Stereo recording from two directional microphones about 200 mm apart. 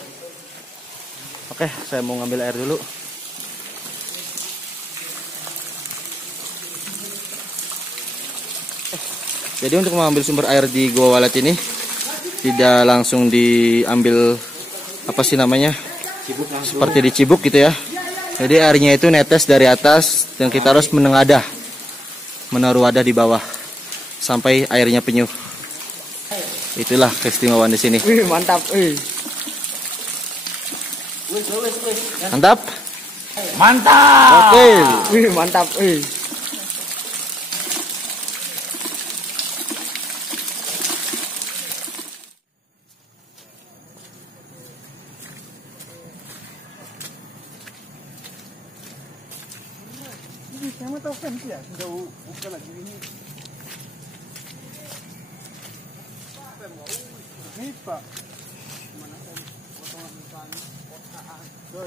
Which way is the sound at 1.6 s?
Centre (ahead or behind).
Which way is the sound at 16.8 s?
5° left (ahead or behind).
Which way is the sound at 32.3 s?
Centre (ahead or behind).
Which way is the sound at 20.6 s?
Centre (ahead or behind).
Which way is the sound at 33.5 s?
20° right (ahead or behind).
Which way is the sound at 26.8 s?
Centre (ahead or behind).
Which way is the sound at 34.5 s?
Centre (ahead or behind).